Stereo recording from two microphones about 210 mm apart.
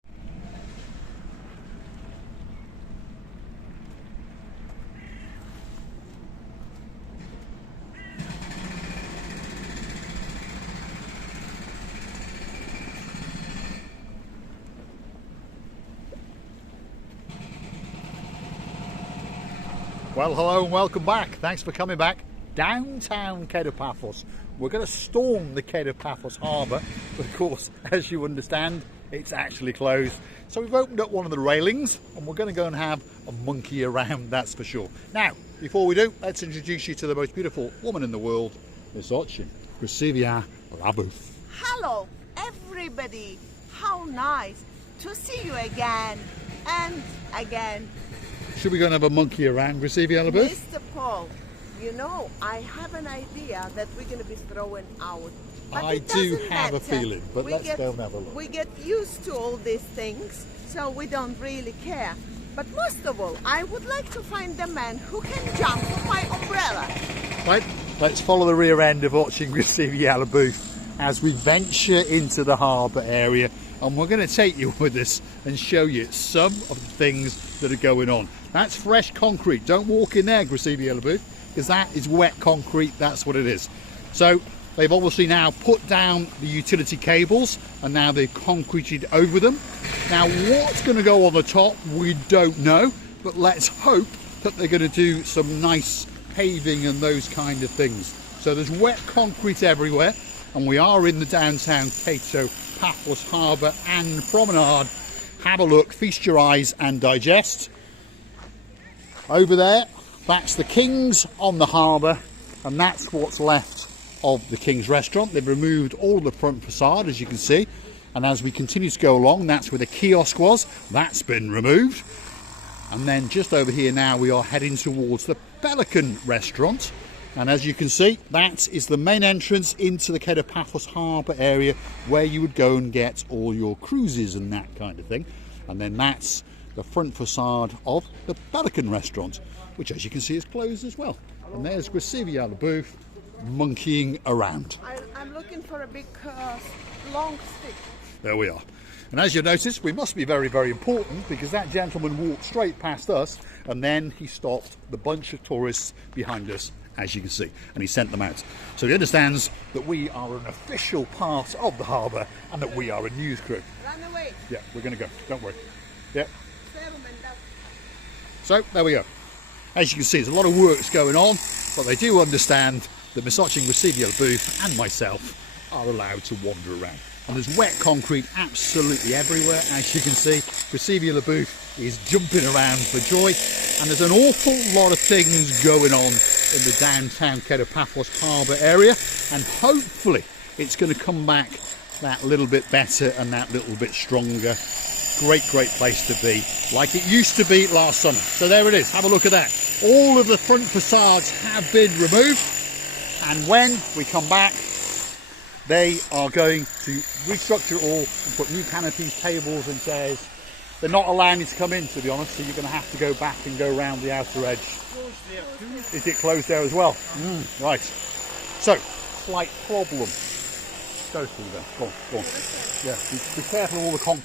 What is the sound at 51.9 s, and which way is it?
Speech, 10° left (ahead or behind).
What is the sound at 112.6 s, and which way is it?
Speech, 15° left (ahead or behind).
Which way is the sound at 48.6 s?
60° left (ahead or behind).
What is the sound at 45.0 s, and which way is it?
Speech, 5° right (ahead or behind).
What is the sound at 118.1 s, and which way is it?
Speech, 25° left (ahead or behind).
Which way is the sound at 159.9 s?
10° right (ahead or behind).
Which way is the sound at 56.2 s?
35° left (ahead or behind).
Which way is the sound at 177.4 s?
60° left (ahead or behind).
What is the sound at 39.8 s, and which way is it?
Speech, 50° left (ahead or behind).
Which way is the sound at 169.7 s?
40° left (ahead or behind).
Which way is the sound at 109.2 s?
20° left (ahead or behind).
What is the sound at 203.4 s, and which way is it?
Speech, 10° right (ahead or behind).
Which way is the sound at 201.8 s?
50° left (ahead or behind).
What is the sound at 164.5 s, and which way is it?
Speech, 10° right (ahead or behind).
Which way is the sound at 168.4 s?
60° left (ahead or behind).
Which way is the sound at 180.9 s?
55° left (ahead or behind).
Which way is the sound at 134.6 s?
35° left (ahead or behind).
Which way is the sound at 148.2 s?
50° left (ahead or behind).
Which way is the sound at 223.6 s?
10° right (ahead or behind).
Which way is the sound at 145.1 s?
Centre (ahead or behind).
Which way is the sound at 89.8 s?
55° left (ahead or behind).